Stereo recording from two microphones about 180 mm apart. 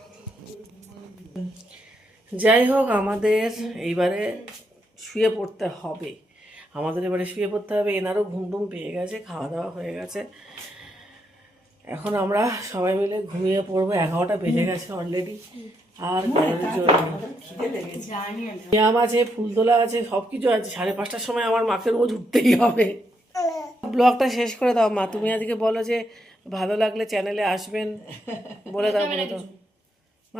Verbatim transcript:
যাই হোক, আমাদের এইবারে শুয়ে পড়তে হবে আমাদের এবারে শুয়ে পড়তে হবে এনারও ঘুম টুম পেয়ে গেছে, খাওয়া দাওয়া হয়ে গেছে। এখন আমরা সবাই মিলে ঘুমিয়ে পড়বো। এগারোটা বেজে গেছে অলরেডি। আর ব্যায়াম আছে, ফুল তোলা আছে, সব কিছু আছে। সাড়ে পাঁচটার সময় আমার মাকে রোজ উঠতেই হবে। ব্লগটা শেষ করে দাও মা, তুমি আজকে বলো যে ভালো লাগলে চ্যানেলে আসবেন, বলে দাও বলে দাও।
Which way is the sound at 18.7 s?
15° right (ahead or behind).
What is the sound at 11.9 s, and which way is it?
Speech, 15° right (ahead or behind).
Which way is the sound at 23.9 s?
Centre (ahead or behind).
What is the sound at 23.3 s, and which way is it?
Babbling, 20° left (ahead or behind).